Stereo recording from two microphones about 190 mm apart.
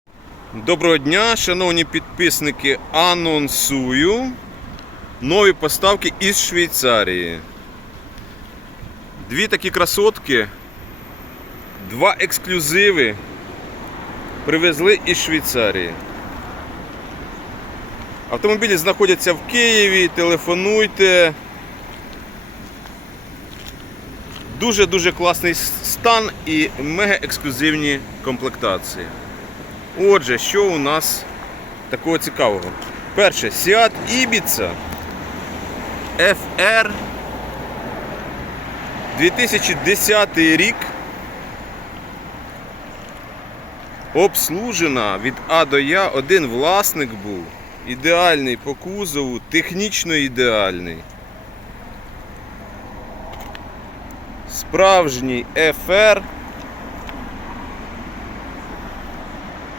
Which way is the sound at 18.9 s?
5° left (ahead or behind).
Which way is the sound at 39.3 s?
55° right (ahead or behind).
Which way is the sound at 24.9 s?
Centre (ahead or behind).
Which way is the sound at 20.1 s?
5° left (ahead or behind).